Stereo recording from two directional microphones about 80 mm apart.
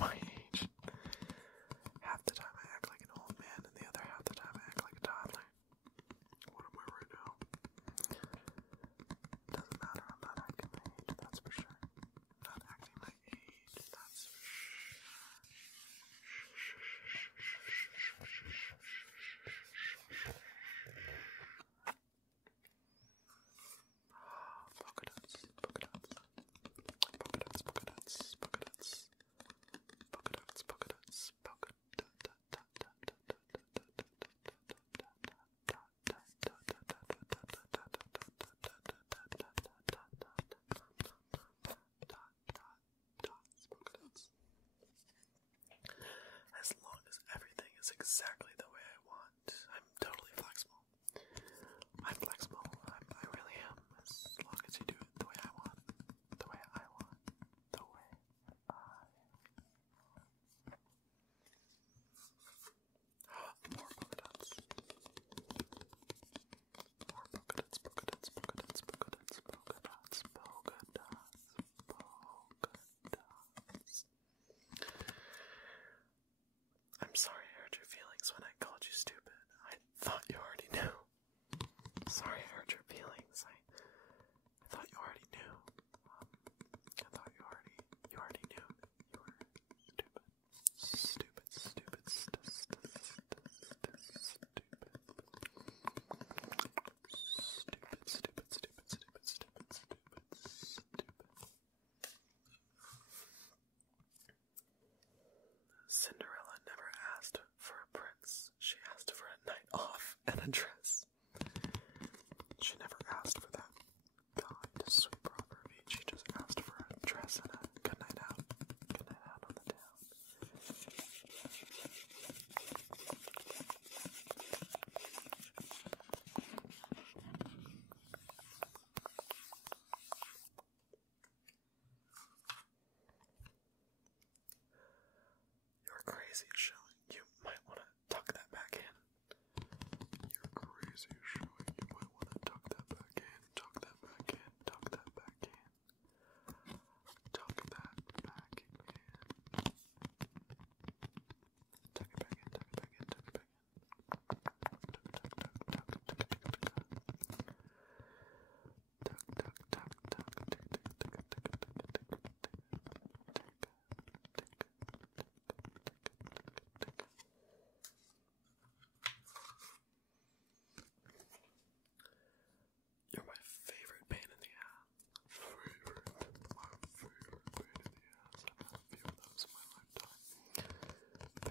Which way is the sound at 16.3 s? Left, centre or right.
Centre.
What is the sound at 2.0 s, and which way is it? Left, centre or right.
Whispering, right.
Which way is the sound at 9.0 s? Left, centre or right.
Centre.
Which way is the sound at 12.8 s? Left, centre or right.
Centre.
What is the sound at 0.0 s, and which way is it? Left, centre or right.
Whispering, left.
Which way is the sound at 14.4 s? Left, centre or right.
Centre.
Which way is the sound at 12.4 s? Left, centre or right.
Centre.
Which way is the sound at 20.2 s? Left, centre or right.
Right.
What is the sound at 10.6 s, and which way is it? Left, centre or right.
Computer keyboard, left.